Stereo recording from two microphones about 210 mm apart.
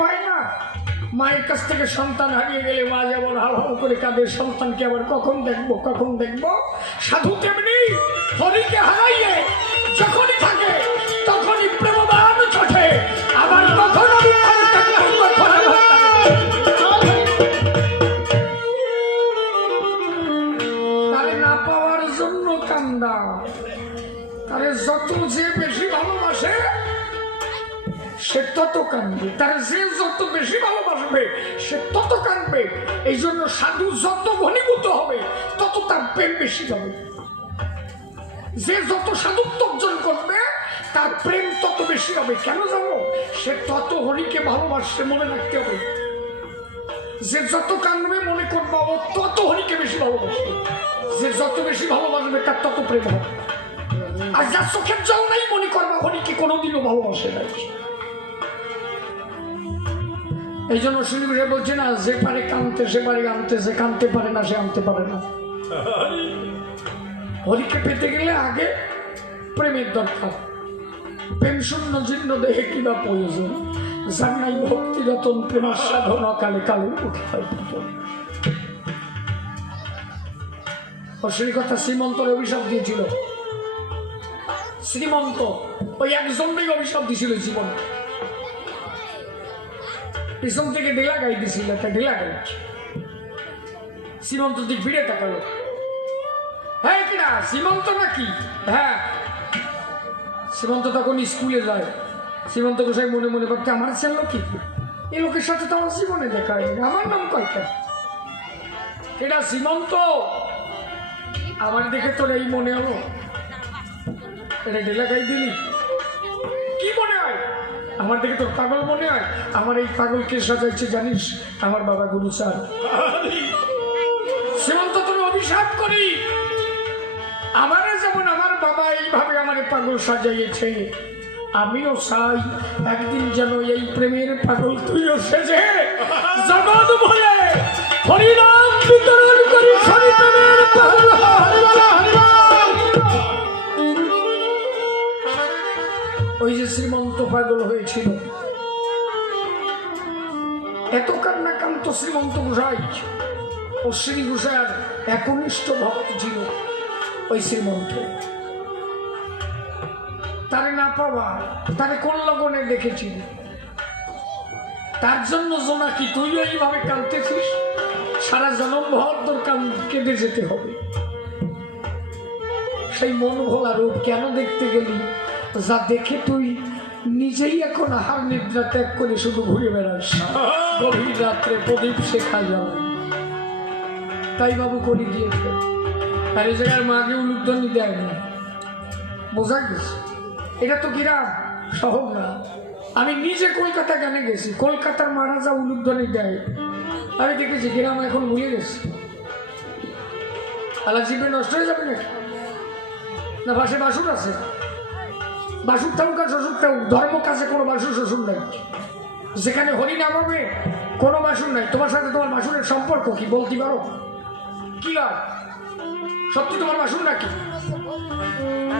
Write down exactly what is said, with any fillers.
হয় না, মায়ের কাছ থেকে সন্তান হারিয়ে গেলে মা যেমন হালহাল করে কাদের সন্তানকে আবার কখন দেখবো কখন দেখবো, সাধু তেমনি হরিকে হারাইয়ে যখনই থাকে তখনই প্রেমবান চটে, আবার কখনো তারে না পাওয়ার জন্য কান্দা। তারে যত যে বেশি ভালোবাসে সে তত কাঁদবে, তার যে যত বেশি ভালোবাসবে সে তত কাঁদবে। এই জন্য সাধু যত ঘনীভূত হবে তত তার প্রেম বেশি হবে। যে যত সাধুত্ব অর্জন করবে তার প্রেম তত বেশি হবে। কেন জানো? সে তত হরিকে ভালোবাসছে, মনে রাখতে হবে। যে যত কাঁদবে মনে করবো ও তত হরিকে বেশি ভালোবাসবে। যে যত বেশি ভালোবাসবে তার তত প্রেম হবে। আর যার চোখের জল নাই মনে করবা হরিকে কোনোদিনও ভালোবাসে নাই। এই জন্য শুনে বলছে না, যে পারে কানতে সে পারে আনতে, যে কানতে পারে না সে আনতে পারে না। হরিকে পেতে গেলে আগে প্রেমের দরকার। প্রেম শূন্য জীর্ণ দেহে কিবা প্রয়োজন, যার নাই ভক্তি রতন প্রেমার সাধন কালে কালে উঠে হয়। অশ্বিনী কথা শ্রীমন্তর অভিশাপ দিয়েছিল। শ্রীমন্ত ওই একজনই অভিশাপ দিয়েছিল জীবন। পিছন থেকে ঢেলা গাই দিছিল, একটা ঢেলা গাই। শ্রীমন্ত দিক ফিরে তাকালো, হ্যাঁ কিনা শ্রীমন্ত নাকি? হ্যাঁ। শ্রীমন্ত তখন স্কুলে যায়। শ্রীমন্ত গোসাই মনে মনে ভাবতে, আমার ছেলে লোক কি, এই লোকের সাথে তো আমার জীবনে দেখা হয়নি, আমার নাম কয়টা? এটা শ্রীমন্ত। আমার দেখে তোর এই মনে হলো এটা ঢেলা গাই দিলি? কি মনে হয়? আমার দেখে তোর পাগল মনে হয়? আমার এই পাগলকে সাজাইছে জানিস আমার বাবা গুরু স্যার। শ্রীমন্ত তোর অভিশাপ করি, আমারে যেমন আমার বাবা এইভাবে আমারে পাগল সাজাইয়েছে, আমিও চাই একদিন যেন এই প্রেমের পাগল তুইও সেজে জগৎ বলে হরিনাম বিতরণ করি। ওই যে শ্রীমন্ত পাগল হয়েছিল, এত কান্না কান্ত শ্রীমন্ত গোসাই অশ্বিনী গোসাইয়ের একনিষ্ঠ ভক্ত ছিল ওই শ্রীমন্ত। তারে না পাওয়া, তারে কোন লগনে দেখেছিল, তার জন্য জোনাকি তুই এইভাবে কাঁদতেছিস, সারা জনম ভর তোর কান কেঁদে যেতে হবে। সেই মন ভোলা রূপ কেন দেখতে গেলি, যা দেখে তুই নিজেই এখন আহার নিদ্রা ত্যাগ করে শুধু ঘুরে বেড়াস, গভীর রাত্রে প্রদীপ শেখা যাবে। তাই বাবু করে দিয়েছে। আর এই জায়গার মাকে উলুধ্বনি দেয় না, বোঝা গেছে? এটা তো গ্রাম, শহর না। আমি নিজে কলকাতা কেন গেছি, কলকাতার মহারাজা উলুধ্বনি দেয় আমি দেখেছি। গ্রাম এখন ভুলে গেছি। আলা জীবে নষ্ট হয়ে যাবে নাকি? না পাশে বাসুর আছে, বাসুর থাকুক আর শ্বশুর থাকুক, ধর্ম কাছে কোনো বাসুর শ্বশুর নাই। যেখানে হরি নাম হবে কোনো বাসুর নাই। তোমার সাথে তোমার বাসুরের সম্পর্ক কি বলতে পারো? কি আর সত্যি তোমার বাসুর নাকি?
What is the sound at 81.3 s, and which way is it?
A man's voice, 25° left (ahead or behind).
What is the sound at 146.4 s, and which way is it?
Music, 25° left (ahead or behind).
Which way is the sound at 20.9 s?
25° left (ahead or behind).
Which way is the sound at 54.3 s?
25° left (ahead or behind).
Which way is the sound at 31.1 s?
20° left (ahead or behind).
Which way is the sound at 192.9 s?
25° left (ahead or behind).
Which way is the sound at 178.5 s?
25° left (ahead or behind).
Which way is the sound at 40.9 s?
25° left (ahead or behind).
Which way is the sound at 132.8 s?
25° left (ahead or behind).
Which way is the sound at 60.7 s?
25° left (ahead or behind).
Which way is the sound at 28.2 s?
25° left (ahead or behind).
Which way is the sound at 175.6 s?
25° left (ahead or behind).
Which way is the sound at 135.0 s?
25° left (ahead or behind).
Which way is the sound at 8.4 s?
25° left (ahead or behind).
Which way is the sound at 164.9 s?
25° left (ahead or behind).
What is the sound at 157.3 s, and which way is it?
A man's voice, 25° left (ahead or behind).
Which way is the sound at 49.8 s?
25° left (ahead or behind).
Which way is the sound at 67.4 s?
25° left (ahead or behind).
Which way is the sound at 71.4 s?
25° left (ahead or behind).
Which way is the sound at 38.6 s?
25° left (ahead or behind).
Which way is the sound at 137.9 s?
25° left (ahead or behind).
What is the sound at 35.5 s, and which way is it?
Speech, 25° left (ahead or behind).